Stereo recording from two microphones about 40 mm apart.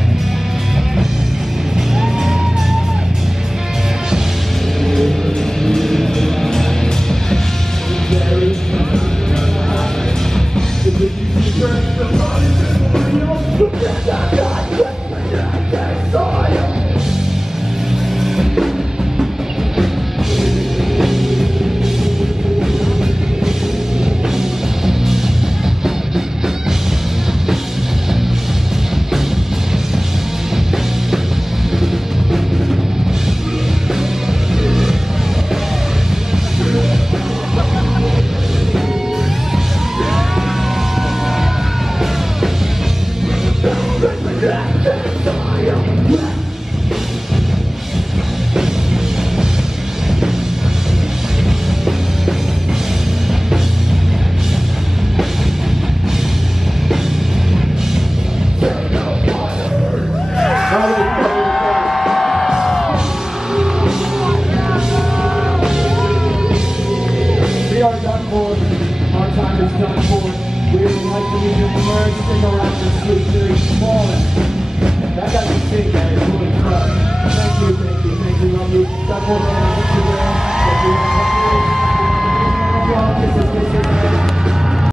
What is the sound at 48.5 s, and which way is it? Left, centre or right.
Music, centre.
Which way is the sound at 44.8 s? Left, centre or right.
Centre.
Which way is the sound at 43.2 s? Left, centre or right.
Centre.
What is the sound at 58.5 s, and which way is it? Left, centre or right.
Music, centre.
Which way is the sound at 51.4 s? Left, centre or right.
Centre.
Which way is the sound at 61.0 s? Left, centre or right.
Centre.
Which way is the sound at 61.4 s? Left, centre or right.
Centre.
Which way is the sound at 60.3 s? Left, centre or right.
Centre.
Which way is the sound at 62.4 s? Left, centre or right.
Centre.